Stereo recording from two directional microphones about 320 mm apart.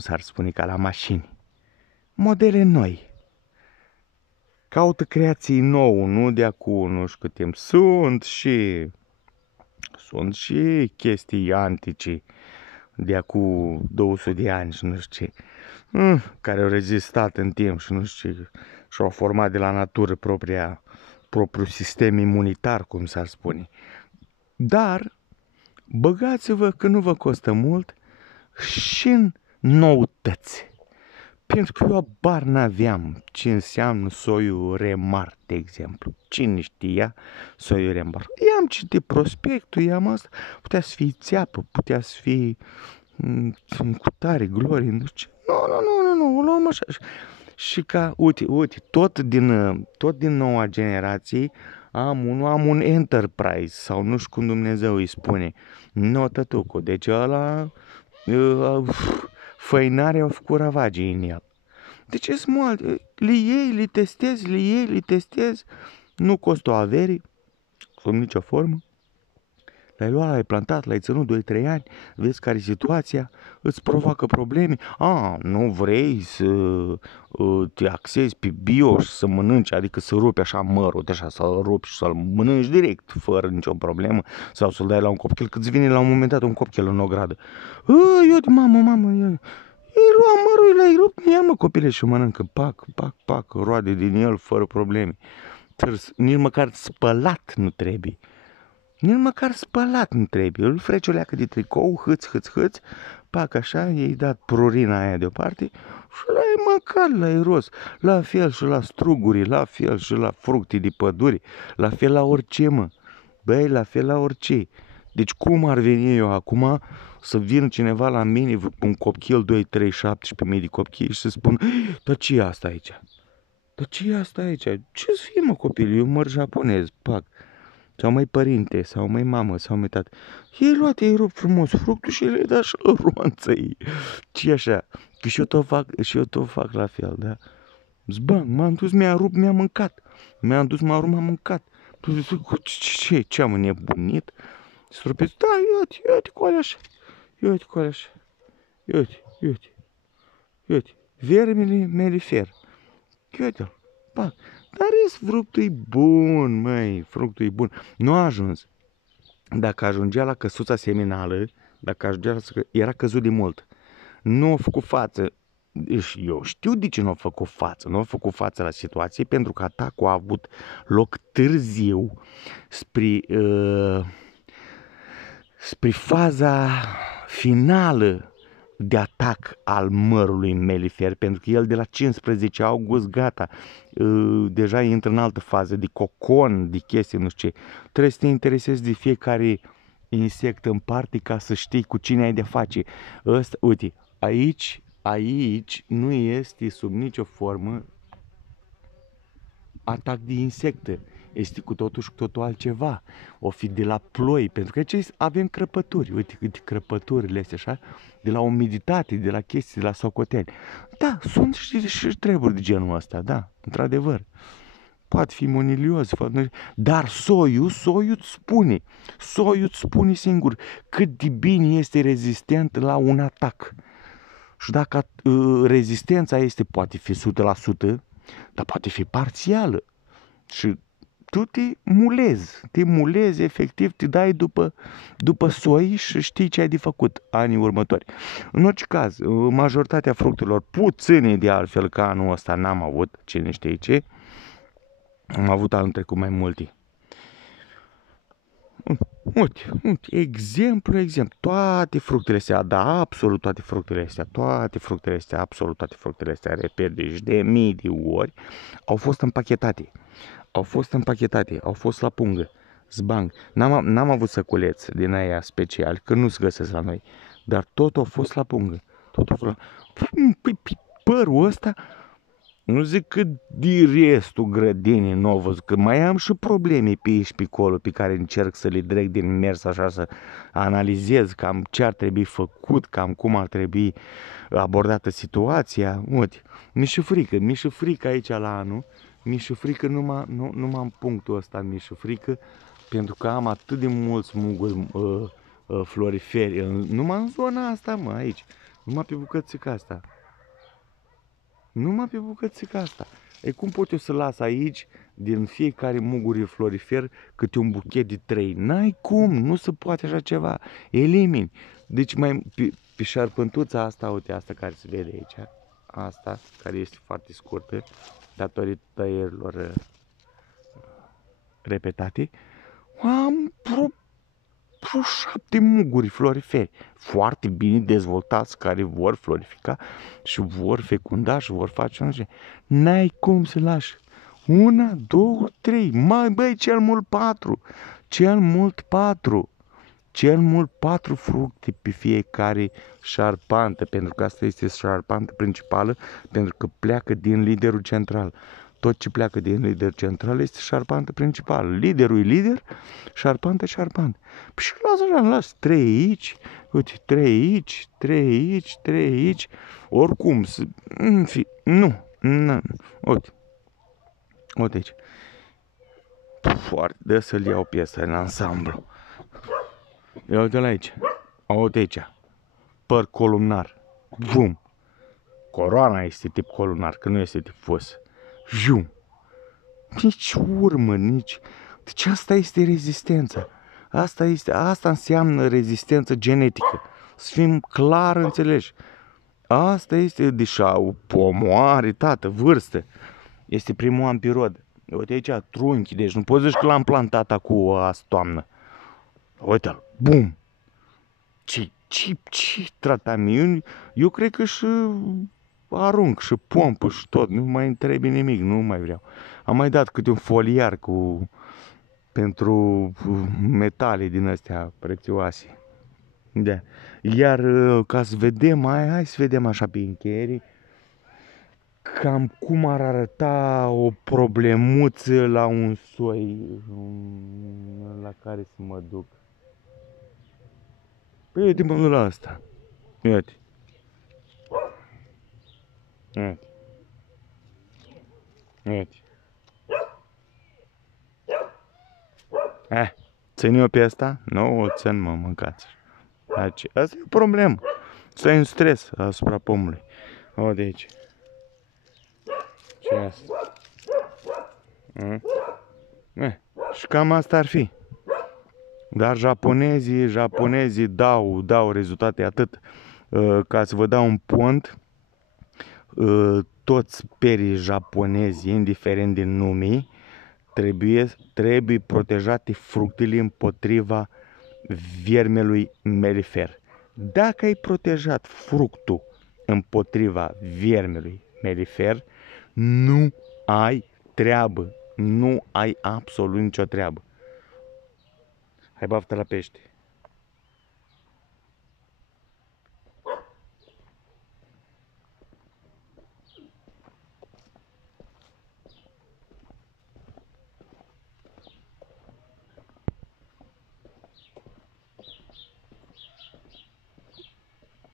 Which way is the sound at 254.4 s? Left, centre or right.
Left.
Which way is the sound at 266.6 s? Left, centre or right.
Left.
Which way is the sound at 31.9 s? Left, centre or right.
Left.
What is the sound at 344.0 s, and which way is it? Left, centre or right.
Speech, centre.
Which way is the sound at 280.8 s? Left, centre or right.
Centre.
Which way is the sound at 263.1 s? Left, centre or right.
Left.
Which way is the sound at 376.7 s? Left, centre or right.
Left.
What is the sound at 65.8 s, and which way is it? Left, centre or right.
Speech, left.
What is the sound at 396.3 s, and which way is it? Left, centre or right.
Speech, centre.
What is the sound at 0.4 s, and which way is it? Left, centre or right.
Speech, left.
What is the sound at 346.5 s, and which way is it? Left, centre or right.
Speech, centre.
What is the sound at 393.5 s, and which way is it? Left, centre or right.
Speech, centre.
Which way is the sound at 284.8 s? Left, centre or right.
Left.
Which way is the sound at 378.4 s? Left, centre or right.
Centre.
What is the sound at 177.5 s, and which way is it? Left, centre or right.
Mantra, left.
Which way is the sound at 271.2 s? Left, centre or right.
Left.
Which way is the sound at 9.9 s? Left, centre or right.
Left.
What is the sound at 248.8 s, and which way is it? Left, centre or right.
Speech, left.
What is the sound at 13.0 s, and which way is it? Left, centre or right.
Speech, left.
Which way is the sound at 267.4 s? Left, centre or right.
Centre.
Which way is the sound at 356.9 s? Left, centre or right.
Left.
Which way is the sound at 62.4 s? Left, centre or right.
Left.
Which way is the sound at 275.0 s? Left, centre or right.
Left.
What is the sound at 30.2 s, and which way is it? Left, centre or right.
Speech, centre.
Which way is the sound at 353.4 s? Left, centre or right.
Centre.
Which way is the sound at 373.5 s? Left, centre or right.
Centre.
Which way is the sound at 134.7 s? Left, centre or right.
Left.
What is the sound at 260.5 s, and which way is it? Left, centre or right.
Speech, left.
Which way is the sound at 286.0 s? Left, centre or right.
Left.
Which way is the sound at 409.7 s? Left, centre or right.
Centre.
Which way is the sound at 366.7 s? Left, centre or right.
Left.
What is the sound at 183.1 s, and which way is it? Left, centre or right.
Speech, centre.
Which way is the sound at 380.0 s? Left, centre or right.
Centre.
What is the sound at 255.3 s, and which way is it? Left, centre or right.
Speech, left.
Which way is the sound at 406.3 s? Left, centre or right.
Left.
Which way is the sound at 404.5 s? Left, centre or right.
Centre.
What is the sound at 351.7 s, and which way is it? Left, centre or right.
Speech, left.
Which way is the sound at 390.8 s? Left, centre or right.
Left.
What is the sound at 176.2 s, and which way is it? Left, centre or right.
Speech, left.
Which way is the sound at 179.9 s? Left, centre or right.
Centre.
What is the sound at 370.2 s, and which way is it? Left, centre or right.
Speech, centre.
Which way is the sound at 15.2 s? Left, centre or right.
Left.